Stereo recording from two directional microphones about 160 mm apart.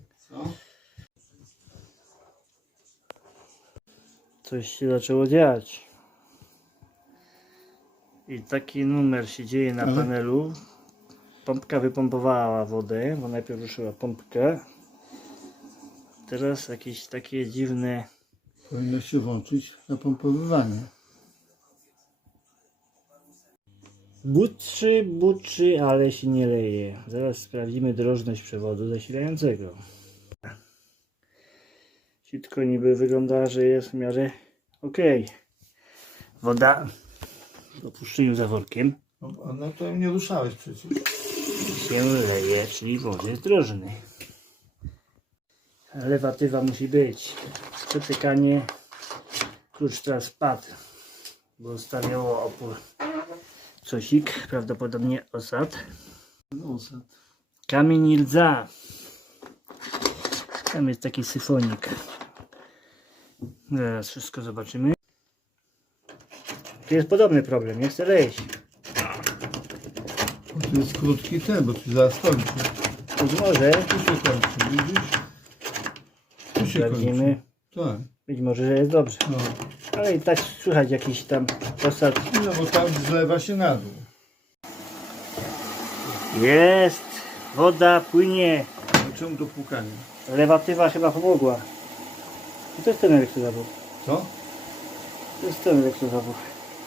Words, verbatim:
Coś się zaczęło dziać. I taki numer się dzieje na panelu. Pompka wypompowała wodę, bo najpierw ruszyła pompkę. Teraz jakieś takie dziwne... Powinno się włączyć napompowywanie. Butrzy, butrzy, ale się nie leje. Zaraz sprawdzimy drożność przewodu zasilającego. Sitko niby wygląda, że jest w miarę ok. Woda w opuszczeniu zaworkiem. No, no to nie ruszałeś przecież. Się leje, czyli woz jest drożny. Lewatywa musi być. Przetykanie. Klucz teraz spadł, bo stawiało opór cosik, prawdopodobnie osad. osad. Kamień i rdza. Tam jest taki syfonik. Zaraz wszystko zobaczymy. Tu jest podobny problem, nie chcę leść. Tu jest krótki ten, bo tu zaraz kończy. Tu może. Tu się kończy, widzisz? Tu się Sprawdzimy. kończy. Tak. Być może, że jest dobrze. No. Ale i tak słychać jakiś tam osad. No bo tam zlewa się na dół. Jest! Woda płynie. No czemu to płukanie? Lewatywa chyba pomogła. I to jest ten elektrozawód. Co? To jest ten elektrozawód.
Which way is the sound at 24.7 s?
35° right (ahead or behind).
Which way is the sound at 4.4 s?
10° left (ahead or behind).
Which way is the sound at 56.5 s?
Centre (ahead or behind).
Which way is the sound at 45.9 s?
25° right (ahead or behind).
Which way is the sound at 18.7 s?
35° left (ahead or behind).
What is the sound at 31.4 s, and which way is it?
Speech, centre (ahead or behind).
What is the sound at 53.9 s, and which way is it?
Speech, 5° left (ahead or behind).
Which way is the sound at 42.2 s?
35° right (ahead or behind).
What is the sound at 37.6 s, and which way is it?
Speech, 55° right (ahead or behind).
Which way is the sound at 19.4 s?
35° left (ahead or behind).